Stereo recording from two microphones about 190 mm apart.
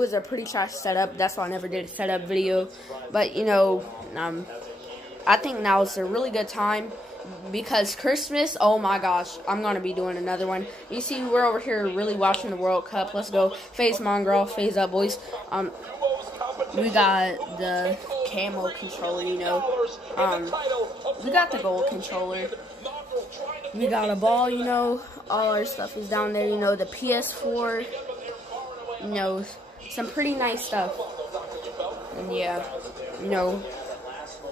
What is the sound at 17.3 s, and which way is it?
Speech, centre (ahead or behind).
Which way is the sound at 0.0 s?
15° left (ahead or behind).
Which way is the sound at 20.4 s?
20° right (ahead or behind).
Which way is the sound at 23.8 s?
Centre (ahead or behind).